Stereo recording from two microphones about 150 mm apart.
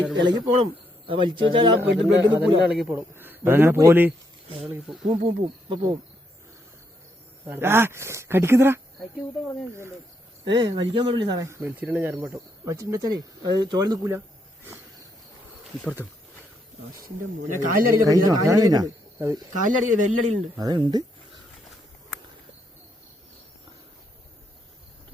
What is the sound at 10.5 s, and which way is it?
Speech, 30° right (ahead or behind).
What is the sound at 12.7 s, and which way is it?
Speech, 20° right (ahead or behind).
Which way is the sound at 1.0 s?
35° right (ahead or behind).